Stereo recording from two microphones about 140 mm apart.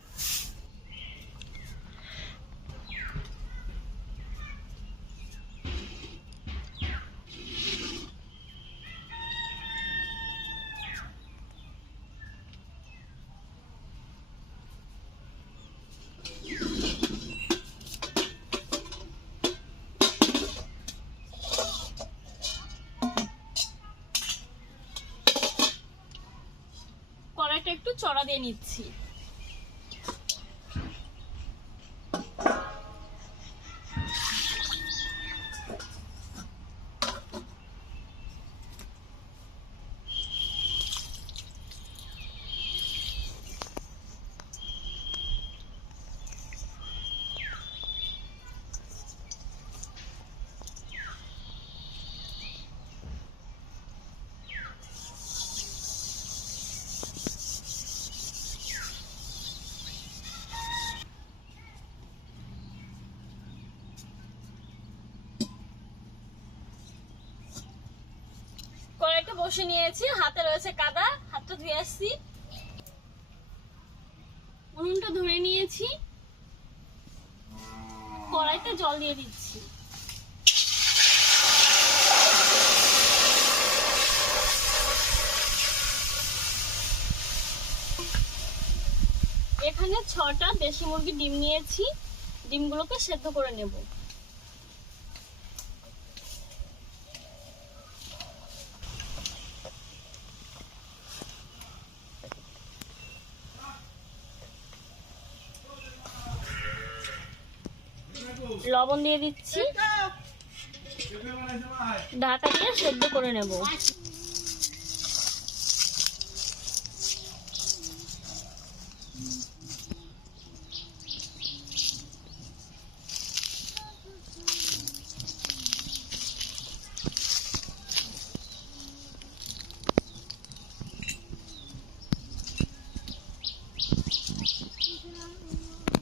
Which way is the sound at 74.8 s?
20° right (ahead or behind).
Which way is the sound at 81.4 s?
5° right (ahead or behind).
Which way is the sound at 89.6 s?
10° right (ahead or behind).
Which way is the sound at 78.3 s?
15° right (ahead or behind).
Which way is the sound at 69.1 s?
20° right (ahead or behind).